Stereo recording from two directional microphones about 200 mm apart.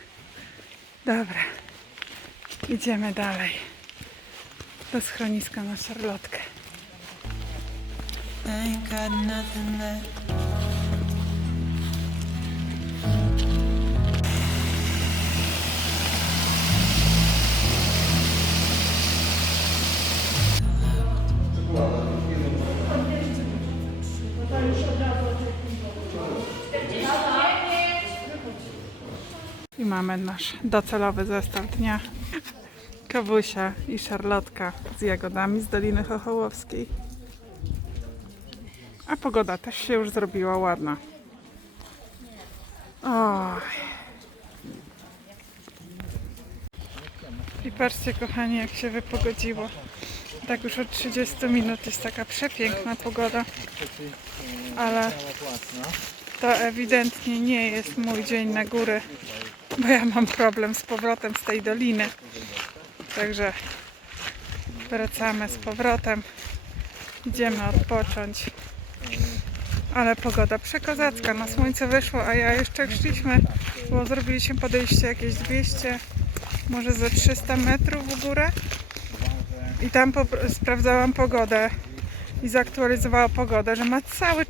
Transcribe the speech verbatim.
Dobra, idziemy dalej do schroniska na szarlotkę. I mamy nasz docelowy zestaw dnia. Kawusia i szarlotka z jagodami z Doliny Chochołowskiej. A pogoda też się już zrobiła ładna. Oj. I patrzcie, kochani, jak się wypogodziło. Tak już od trzydziestu minut jest taka przepiękna pogoda. Ale to ewidentnie nie jest mój dzień na górę, bo ja mam problem z powrotem z tej doliny. Także wracamy z powrotem. Idziemy odpocząć. Ale pogoda przekozacka. No słońce wyszło, a ja jeszcze szliśmy, bo zrobiliśmy podejście jakieś dwieście, może ze trzysta metrów w górę. I tam sprawdzałam pogodę i zaktualizowała pogodę, że ma cały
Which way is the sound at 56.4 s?
Centre (ahead or behind).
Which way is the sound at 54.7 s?
5° left (ahead or behind).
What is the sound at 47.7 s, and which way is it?
Speech, 5° left (ahead or behind).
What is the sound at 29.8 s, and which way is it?
Speech, centre (ahead or behind).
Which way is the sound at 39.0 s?
Centre (ahead or behind).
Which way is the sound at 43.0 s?
15° left (ahead or behind).